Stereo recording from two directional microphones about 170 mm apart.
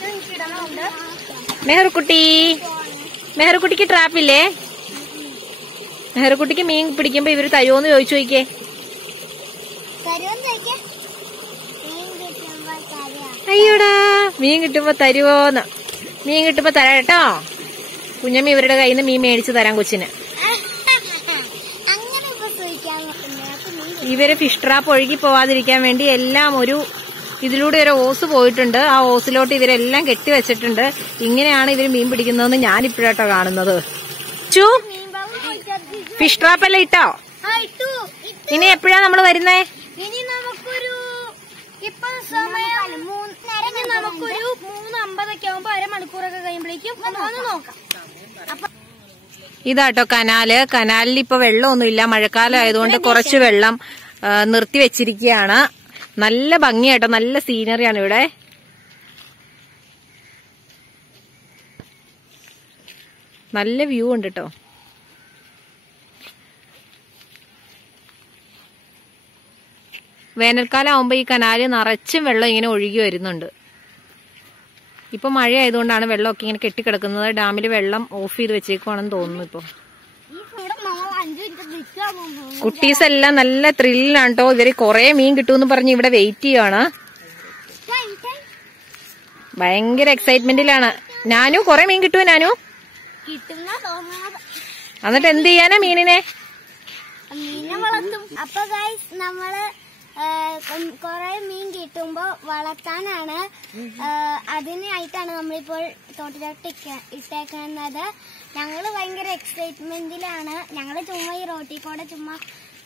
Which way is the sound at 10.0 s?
20° right (ahead or behind).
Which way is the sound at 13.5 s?
Centre (ahead or behind).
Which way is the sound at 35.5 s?
10° left (ahead or behind).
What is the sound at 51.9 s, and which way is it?
Speech, centre (ahead or behind).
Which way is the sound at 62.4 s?
50° left (ahead or behind).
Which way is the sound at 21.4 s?
25° right (ahead or behind).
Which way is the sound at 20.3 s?
35° right (ahead or behind).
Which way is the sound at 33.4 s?
25° left (ahead or behind).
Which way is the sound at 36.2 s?
Centre (ahead or behind).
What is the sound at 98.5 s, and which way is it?
A child's voice, 5° right (ahead or behind).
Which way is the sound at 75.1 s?
5° left (ahead or behind).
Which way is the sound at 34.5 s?
Centre (ahead or behind).